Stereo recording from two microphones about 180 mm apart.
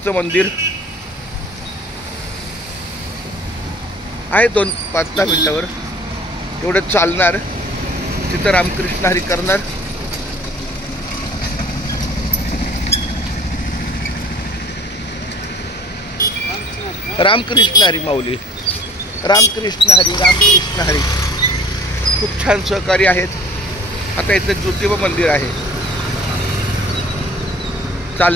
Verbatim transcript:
मंदिर आहे दोन पाच दहा मिनिटावर तेवढं चालणार, तिथं रामकृष्ण हरी करणार. रामकृष्ण हरी माऊली, रामकृष्ण हरी, रामकृष्ण हरी. खूप छान सहकारी आहेत. आता इथे ज्योतिबा मंदिर आहे.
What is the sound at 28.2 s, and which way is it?
A man's voice, 10° left (ahead or behind).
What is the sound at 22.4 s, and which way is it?
Speech, 5° right (ahead or behind).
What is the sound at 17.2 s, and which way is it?
Speech, 30° left (ahead or behind).